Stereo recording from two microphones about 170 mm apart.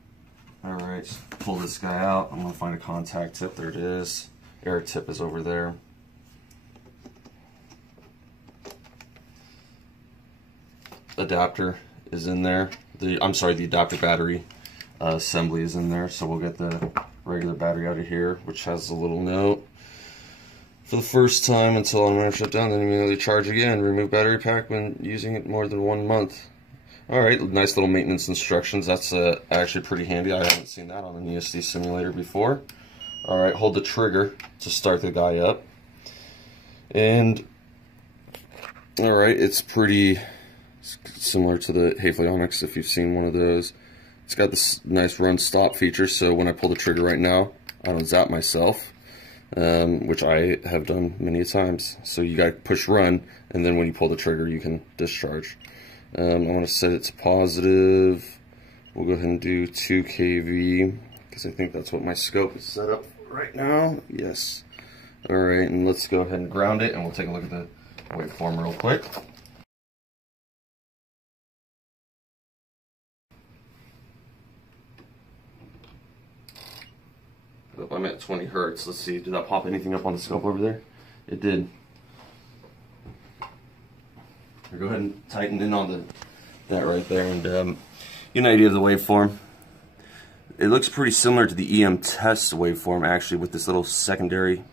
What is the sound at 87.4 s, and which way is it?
Speech, 35° left (ahead or behind).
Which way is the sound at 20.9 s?
45° left (ahead or behind).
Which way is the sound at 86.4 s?
45° left (ahead or behind).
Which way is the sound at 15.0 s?
15° left (ahead or behind).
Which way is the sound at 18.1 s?
25° left (ahead or behind).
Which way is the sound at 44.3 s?
85° left.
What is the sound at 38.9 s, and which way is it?
Speech, 70° left (ahead or behind).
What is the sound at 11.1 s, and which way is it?
Speech, 30° left (ahead or behind).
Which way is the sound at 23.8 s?
45° left (ahead or behind).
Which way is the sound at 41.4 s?
60° left (ahead or behind).